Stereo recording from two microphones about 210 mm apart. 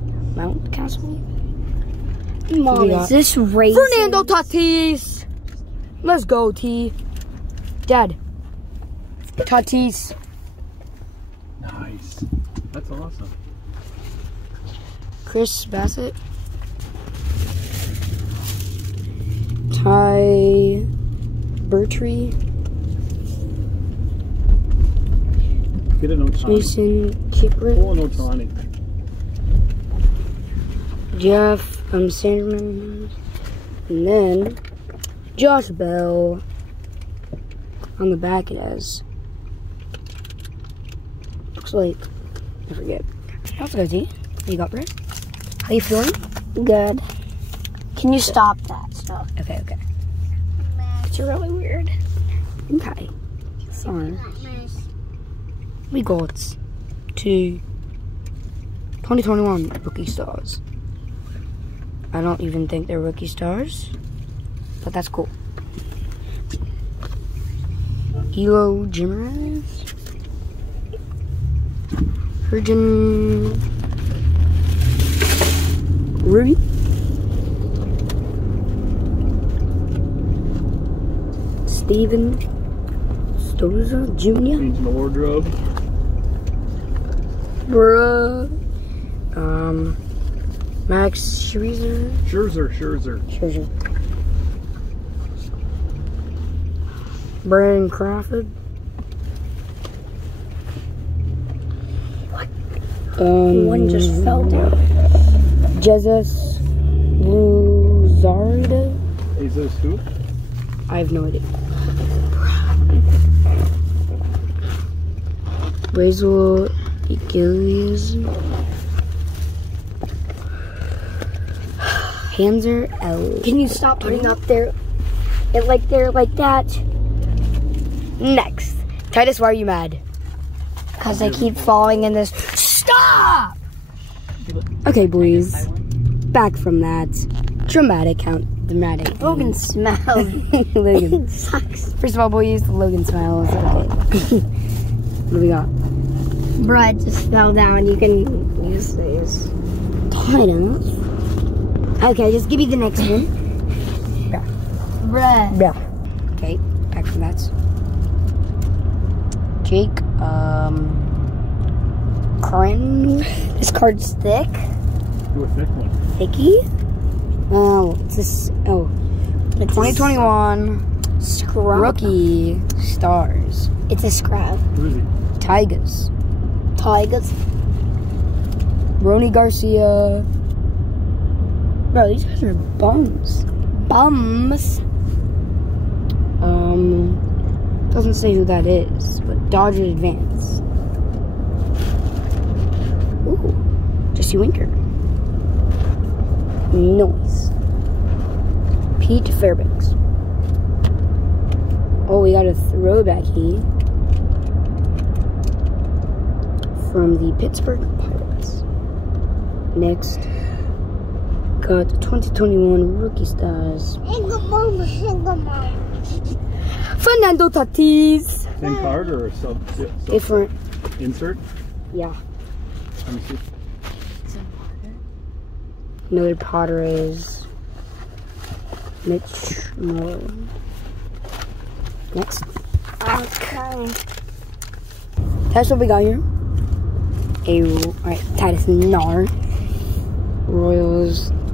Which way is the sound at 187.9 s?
15° right (ahead or behind).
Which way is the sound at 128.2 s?
5° right (ahead or behind).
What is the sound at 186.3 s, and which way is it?
Vehicle, 20° right (ahead or behind).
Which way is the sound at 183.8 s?
35° right (ahead or behind).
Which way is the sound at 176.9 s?
15° right (ahead or behind).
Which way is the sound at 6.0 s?
15° right (ahead or behind).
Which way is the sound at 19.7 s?
20° right (ahead or behind).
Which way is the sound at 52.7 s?
5° right (ahead or behind).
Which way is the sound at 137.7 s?
40° right (ahead or behind).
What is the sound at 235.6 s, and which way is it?
Speech, 5° right (ahead or behind).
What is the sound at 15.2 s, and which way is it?
Speech, 20° right (ahead or behind).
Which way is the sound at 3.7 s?
5° right (ahead or behind).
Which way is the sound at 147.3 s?
50° right (ahead or behind).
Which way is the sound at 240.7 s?
5° right (ahead or behind).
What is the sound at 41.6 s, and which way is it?
Speech, 15° right (ahead or behind).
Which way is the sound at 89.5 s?
10° right (ahead or behind).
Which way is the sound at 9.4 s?
45° right (ahead or behind).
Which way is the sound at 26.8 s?
20° right (ahead or behind).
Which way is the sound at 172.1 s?
Centre (ahead or behind).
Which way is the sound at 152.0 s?
20° right (ahead or behind).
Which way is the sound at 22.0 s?
20° right (ahead or behind).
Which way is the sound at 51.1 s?
30° right (ahead or behind).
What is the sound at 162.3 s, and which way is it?
A woman's voice, 5° right (ahead or behind).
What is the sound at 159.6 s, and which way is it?
Speech, centre (ahead or behind).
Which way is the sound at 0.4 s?
15° right (ahead or behind).